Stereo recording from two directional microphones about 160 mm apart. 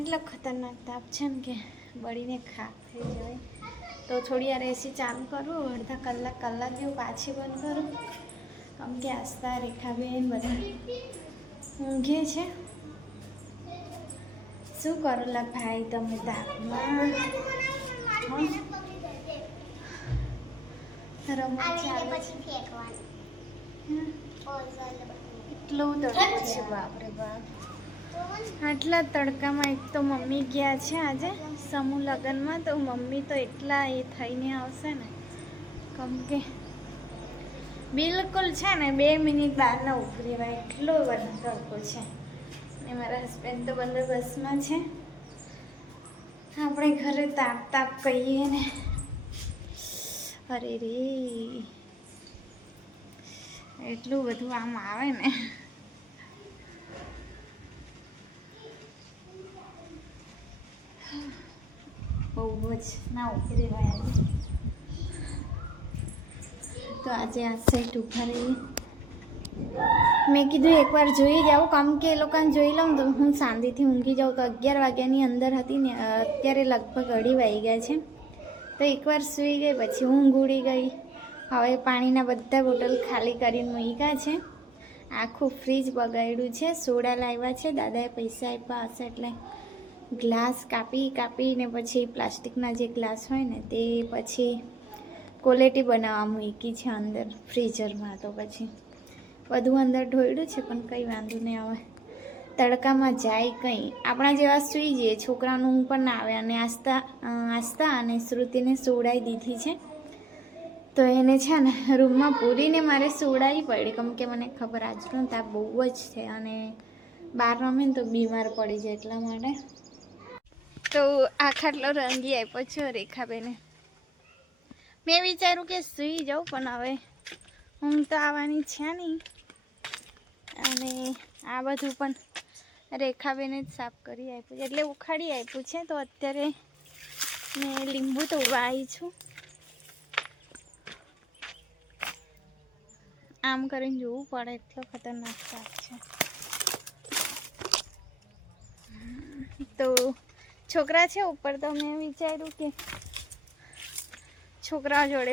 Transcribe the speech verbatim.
એટલો ખતરનાક તાપ છે ને કે બળીને ખાક થઈ જાય. તો થોડી વાર એસી ચાલુ કરું, અડધા કલાક કલાક જેવું પાછી બંધ કરું. કેમ કે આસ્તા રેખાબેન બધા ઊંઘે છે. શું કરો લા ભાઈ તમે તાપમાં? રમત ચાલે છે. એટલો તડકો છે બાપરે બાપ. આટલા તડકામાં એક તો મમ્મી ગયા છે આજે સમૂહ લગ્નમાં. તો મમ્મી તો એટલા એ થઈને આવશે ને, કેમ કે બિલકુલ છે ને બે મિનિટ બહાર ના ઉભરેવાય એટલો બધો તડકો છે. ને મારા હસબન્ડ તો બંદોબસ્તમાં છે. આપણે ઘરે તાપ તાપ કહીએ ને. અરે રે એટલું બધું આમ આવે ને. બહુ જ ના ઉભરી રહ્યા. તો આજે આ સાઈડ ઉભા રહી. મેં કીધું એકવાર જોઈ જાઉં, કેમ કે એ લોકોને જોઈ લઉં તો હું શાંતિથી ઊંઘી જાઉં. તો અગિયાર વાગ્યાની અંદર હતી ને, અત્યારે લગભગ અઢી વાગી ગયા છે. તો એકવાર સૂઈ ગઈ, પછી ઊંઘ ઉડી ગઈ. હવે પાણીના બધા બોટલ ખાલી કરીને મૂક્યા છે. આખું ફ્રીજ બગાડ્યું છે. સોડા લાવ્યા છે, દાદાએ પૈસા આપ્યા હશે એટલે ગ્લાસ કાપી કાપીને પછી પ્લાસ્ટિકના જે ગ્લાસ હોય ને તે પછી ક્વોલિટી બનાવવા મૂકી છે અંદર ફ્રીઝરમાં. તો પછી બધું અંદર ઢોળ્યું છે, પણ કંઈ વાંધો નહીં. આવે તડકામાં જાય કંઈ, આપણા જેવા સૂઈ જઈએ. છોકરાનું ઊંઘ પણ ના આવે. અને આસ્તા આસ્તા અને શ્રુતિને સુવડાવી દીધી છે. તો એને છે ને રૂમમાં પૂરીને મારે સુવડાવી પડી, કેમ કે મને ખબર આજનો તાપ બહુ જ છે અને બહાર રમે ને તો બીમાર પડી જાય એટલા માટે. તો આ ખાટલો રંગી આપ્યો છો રેખાબેને. મેં વિચાર્યું કે સૂઈ જાઉં, પણ હવે ઊંઘ તો આવવાની છે નહીં. અને આ બધું પણ રેખાબેને જ સાફ કરી આપ્યું છે, એટલે ઉખાડી આપ્યું છે. તો અત્યારે મેં લીંબુ તોડવા આવી છું. આમ કરીને જોવું પડે, એટલો ખતરનાક તાપ છે. તો છોકરા છે ઉપર, તો મેં વિચાર્યું કે છોકરા જોડે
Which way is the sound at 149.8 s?
10° left (ahead or behind).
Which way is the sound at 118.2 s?
15° left (ahead or behind).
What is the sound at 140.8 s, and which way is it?
Walk, 5° right (ahead or behind).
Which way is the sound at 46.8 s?
10° left (ahead or behind).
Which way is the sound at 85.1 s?
10° left (ahead or behind).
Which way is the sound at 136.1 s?
10° left (ahead or behind).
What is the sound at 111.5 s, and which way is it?
A woman's voice, 10° left (ahead or behind).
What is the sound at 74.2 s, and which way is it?
A woman's voice, 15° left (ahead or behind).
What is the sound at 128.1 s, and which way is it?
A woman's voice, 15° left (ahead or behind).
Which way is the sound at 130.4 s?
5° left (ahead or behind).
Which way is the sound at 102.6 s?
15° left (ahead or behind).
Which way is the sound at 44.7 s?
10° left (ahead or behind).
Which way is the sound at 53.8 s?
15° left (ahead or behind).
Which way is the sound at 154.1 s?
Centre (ahead or behind).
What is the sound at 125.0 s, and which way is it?
Speech, centre (ahead or behind).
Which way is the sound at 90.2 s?
15° left (ahead or behind).